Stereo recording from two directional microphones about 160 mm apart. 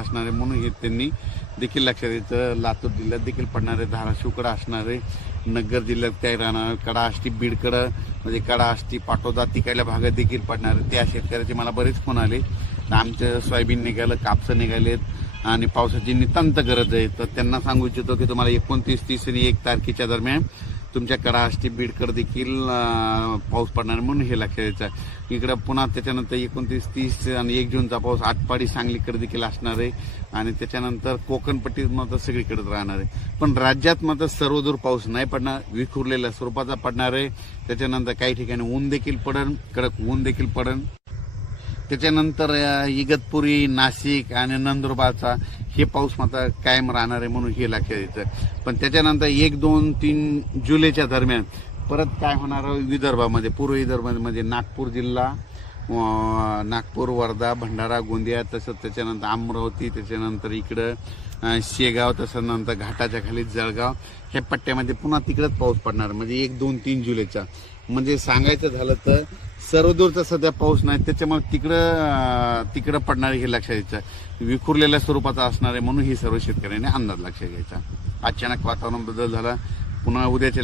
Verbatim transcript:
असणारे म्हणून हे त्यांनी देखील लक्षात येतं। लातूर जिल्ह्यात देखील पडणारे, धाराशिवकडे असणारे, नगर जिल्ह्यात काय राहणार, कडा आष्टी बीडकडं म्हणजे कडा आष्टी पाटोदा तिकडल्या भागात देखील पडणारे त्या शेतकऱ्याचे मला बरेच फोन आले। आमचं सोयाबीन निघालं, कापसं निघालेत आणि पावसाची नितांत गरज आहे। तर त्यांना सांगू इच्छितो की तुम्हाला एकोणतीस तीस आणि एक तारखेच्या दरम्यान तुमच्या कडा आष्टी बीडकडे देखील पाऊस पडणार म्हणून हे लक्षात यायचं। इकडं पुन्हा त्याच्यानंतर एकोणतीस तीस आणि एक जूनचा पाऊस आटपाडी सांगलीकडे देखील असणार आहे आणि त्याच्यानंतर कोकणपट्टीत मात्र सगळीकडेच राहणार आहे। पण राज्यात मात्र सर्वदूर पाऊस नाही पडणार, विखुरलेल्या स्वरूपाचा पडणार आहे। त्याच्यानंतर काही ठिकाणी ऊन देखील पडन, कडक ऊन देखील पडन। त्याच्यानंतर इगतपुरी, नाशिक आणि नंदुरबारचा हे पाऊस मात्र कायम राहणार आहे म्हणून हे लक्षात येतं। पण त्याच्यानंतर एक दोन तीन जुलैच्या दरम्यान परत काय होणार, विदर्भामध्ये, पूर्व विदर्भामध्ये नागपूर जिल्हा, नागपूर, वर्धा, भंडारा, गोंदिया, तसंच त्याच्यानंतर अमरावती, त्याच्यानंतर इकडं शेगाव, तसंच नंतर घाटाच्या खाली जळगाव ह्या पट्ट्यामध्ये पुन्हा तिकडंच पाऊस पडणार म्हणजे एक दोन तीन जुलैचा। म्हणजे सांगायचं झालं तर सर्वदूरचा सध्या पाऊस नाही, त्याच्यामुळे तिकडं तिकडं पडणार हे लक्षात घ्यायचं। विखुरलेल्या स्वरूपाचा असणार आहे म्हणून ही सर्व शेतकऱ्यांनी अंदाज लक्षात घ्यायचा। अचानक वातावरण बदल झाला, पुन्हा उद्याच्या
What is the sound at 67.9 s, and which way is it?
Speech, 30° right (ahead or behind).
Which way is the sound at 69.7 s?
35° right (ahead or behind).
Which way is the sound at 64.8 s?
20° right (ahead or behind).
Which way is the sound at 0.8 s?
10° left (ahead or behind).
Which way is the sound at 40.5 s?
5° left (ahead or behind).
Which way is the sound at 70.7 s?
25° right (ahead or behind).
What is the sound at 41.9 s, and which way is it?
A man's voice, 5° left (ahead or behind).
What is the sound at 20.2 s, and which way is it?
A man's voice, 5° left (ahead or behind).